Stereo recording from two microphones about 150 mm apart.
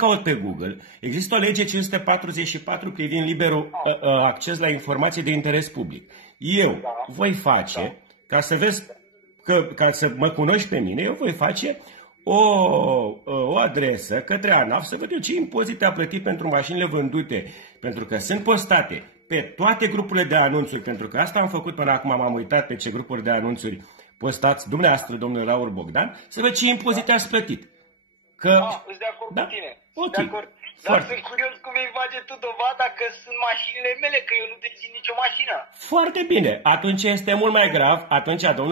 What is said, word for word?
Caut pe Google. Există o lege cinci sute patruzeci și patru privind liberul uh, uh, acces la informații de interes public. Eu da. voi face, da. ca să vezi, că, ca să mă cunoști pe mine, eu voi face o, o adresă către ANAF să văd eu ce impozite a plătit pentru mașinile vândute, pentru că sunt postate pe toate grupurile de anunțuri, pentru că asta am făcut până acum, m-am uitat pe ce grupuri de anunțuri postați dumneavoastră, domnule Raul Bogdan, să văd ce impozite ați plătit. Că... A, îți de acord da? cu tine. Ok. De acord. Dar Foarte. sunt curios cum vei face tu dovada că sunt mașinile mele, că eu nu dețin nicio mașină. Foarte bine. Atunci este mult mai grav. Atunci, domnul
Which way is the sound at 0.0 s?
65° right (ahead or behind).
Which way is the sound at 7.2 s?
60° right (ahead or behind).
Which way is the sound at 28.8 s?
10° left (ahead or behind).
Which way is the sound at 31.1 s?
10° left (ahead or behind).